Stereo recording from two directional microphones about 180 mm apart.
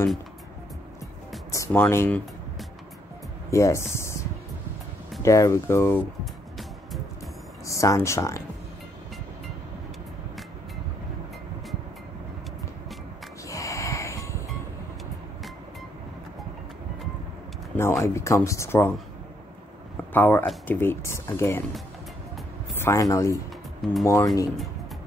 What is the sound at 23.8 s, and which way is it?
Speech, centre (ahead or behind).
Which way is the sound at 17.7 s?
15° left (ahead or behind).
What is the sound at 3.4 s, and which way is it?
Speech, 15° left (ahead or behind).